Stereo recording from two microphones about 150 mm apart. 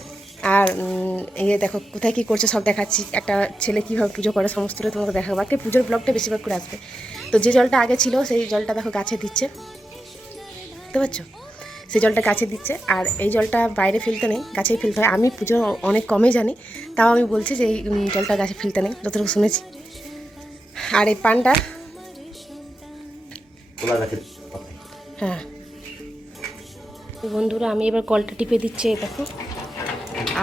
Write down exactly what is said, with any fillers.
আর এই দেখো কোথায় কী করছে সব দেখাচ্ছি, একটা ছেলে কীভাবে পুজো করে সমস্তটা তোমাকে দেখাবো। আজকে পুজোর ব্লগটা বেশিরভাগ করে আসবে। তো যে জলটা আগে ছিল সেই জলটা দেখো গাছে দিচ্ছে, বুঝতে পারছো? সেই জলটা গাছে দিচ্ছে, আর এই জলটা বাইরে ফেলতে নেই, গাছেই ফেলতে হয়। আমি পুজো অনেক কমই জানি, তাও আমি বলছি যে এই জলটা গাছে ফেলতে নেই, যতটুকু শুনেছি। আর এই পানটা হ্যাঁ বন্ধুরা, আমি এবার কলটা টিপে দিচ্ছি, দেখো।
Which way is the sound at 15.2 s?
20° left (ahead or behind).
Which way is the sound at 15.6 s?
5° left (ahead or behind).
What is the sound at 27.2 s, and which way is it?
A woman's voice, centre (ahead or behind).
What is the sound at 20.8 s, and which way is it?
Speech, 5° left (ahead or behind).